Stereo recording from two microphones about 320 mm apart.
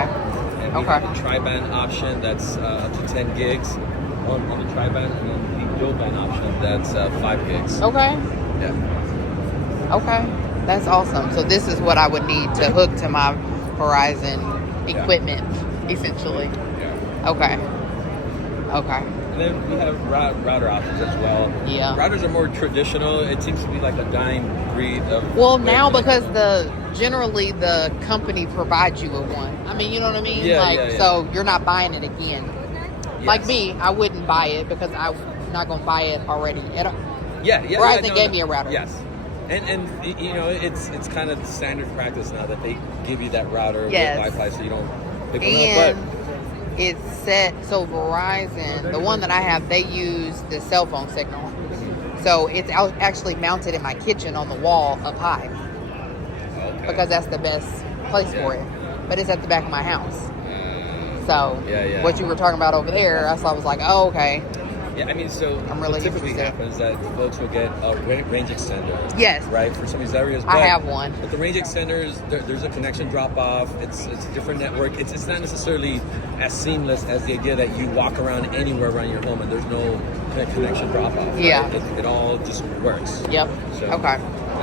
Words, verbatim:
And we okay. have a tri-band option that's uh, up to ten gigs on, on the tri-band, and then the dual band option that's uh, five gigs. Okay. Yeah. Okay, that's awesome. So this is what I would need to hook to my Verizon equipment, yeah. essentially. Yeah. Okay. Okay. And then we have router options as well. Yeah. Routers are more traditional. It seems to be like a dying breed of. Well, now because the generally the company provides you with one. I mean, you know what I mean? Yeah, like, yeah, yeah. So you're not buying it again. Yes. Like me, I wouldn't buy it because I'm not going to buy it already. It, yeah, yeah. Verizon yeah, no, gave me a router. Yes. And, and you know, it's it's kind of standard practice now that they give you that router yes. with Wi-Fi so you don't pick and one up. But it's set, so Verizon, the one that I have, they use the cell phone signal. So it's actually mounted in my kitchen on the wall up high. Okay. Because that's the best place yeah. for it. But it's at the back of my house. So yeah, yeah. what you were talking about over there, I was like, oh, okay. Yeah, I mean, so I'm really what typically interested. happens that folks will get a range extender. Yes. Right, for some of these areas. But, I have one. But the range extenders, there, there's a connection drop off. It's it's a different network. It's it's not necessarily as seamless as the idea that you walk around anywhere around your home and there's no connection drop off. Right? Yeah. It, it all just works. Yep. So, okay.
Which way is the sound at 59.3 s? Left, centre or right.
Centre.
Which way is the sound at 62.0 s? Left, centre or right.
Centre.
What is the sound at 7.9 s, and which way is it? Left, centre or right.
Speech, centre.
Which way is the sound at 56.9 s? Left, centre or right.
Centre.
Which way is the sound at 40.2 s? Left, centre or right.
Left.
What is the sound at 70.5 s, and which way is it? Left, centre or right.
Speech, centre.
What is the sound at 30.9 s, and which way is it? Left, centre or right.
Speech, centre.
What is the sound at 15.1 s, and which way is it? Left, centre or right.
Speech, centre.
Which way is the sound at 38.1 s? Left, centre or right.
Centre.